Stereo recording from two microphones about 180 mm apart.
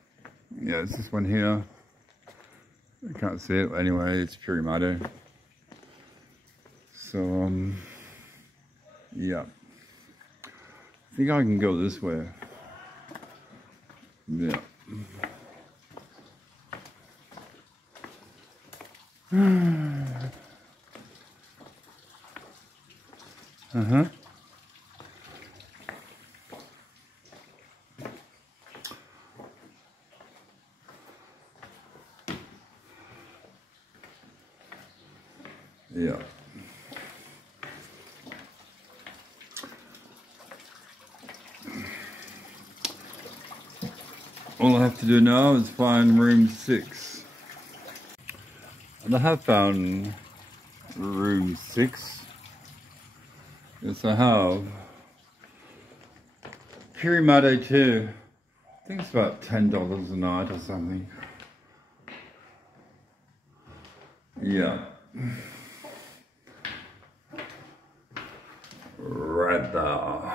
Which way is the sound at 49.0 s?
10° right (ahead or behind).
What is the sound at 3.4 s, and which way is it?
Speech, 10° right (ahead or behind).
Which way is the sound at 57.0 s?
5° right (ahead or behind).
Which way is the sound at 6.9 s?
15° right (ahead or behind).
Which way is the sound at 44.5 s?
5° right (ahead or behind).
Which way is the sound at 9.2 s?
15° right (ahead or behind).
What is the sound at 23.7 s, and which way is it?
Speech, 5° right (ahead or behind).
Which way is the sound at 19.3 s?
5° right (ahead or behind).